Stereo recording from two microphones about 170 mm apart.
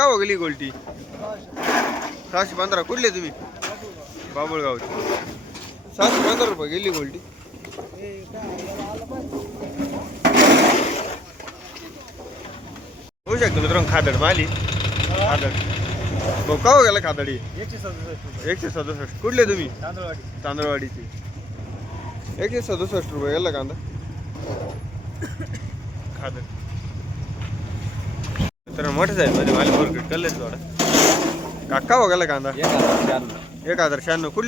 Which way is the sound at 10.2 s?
90° right.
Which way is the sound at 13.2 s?
Centre (ahead or behind).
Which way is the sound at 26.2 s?
5° right (ahead or behind).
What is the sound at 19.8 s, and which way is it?
Speech, 25° right (ahead or behind).